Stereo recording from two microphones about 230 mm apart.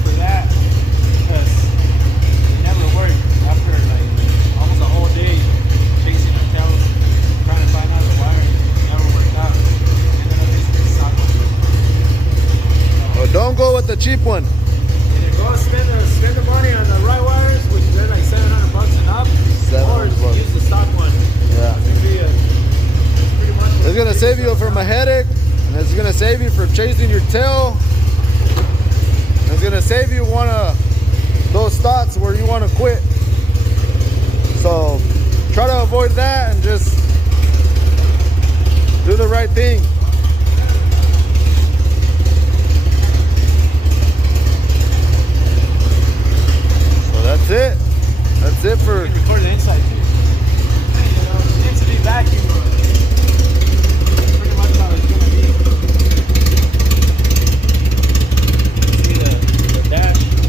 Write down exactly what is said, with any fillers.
For that, because it never worked after like almost a whole day chasing our tails, trying to find out the wiring. It never worked out. Ended up using the stock one. Oh, don't go with the cheap one. And it goes spend the spend the money on the right wires, which they're like seven hundred bucks and up, or use the stock one. Yeah. It's gonna be a, it's pretty much. It's gonna save you from a headache, and it's gonna save you from chasing your tail. It's gonna save you one of those thoughts where you want to quit. So try to avoid that and just do the right thing. So that's it. That's it for. You can record the inside too. You know, it needs to be vacuum. Pretty much how it's gonna be. See the, the dash.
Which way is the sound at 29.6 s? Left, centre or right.
Centre.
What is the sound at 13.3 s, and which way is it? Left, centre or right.
Vehicle, centre.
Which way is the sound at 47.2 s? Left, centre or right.
Centre.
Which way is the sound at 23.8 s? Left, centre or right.
Centre.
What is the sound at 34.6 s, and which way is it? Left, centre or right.
Speech, centre.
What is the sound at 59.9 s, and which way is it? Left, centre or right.
Vehicle, right.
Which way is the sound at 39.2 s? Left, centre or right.
Centre.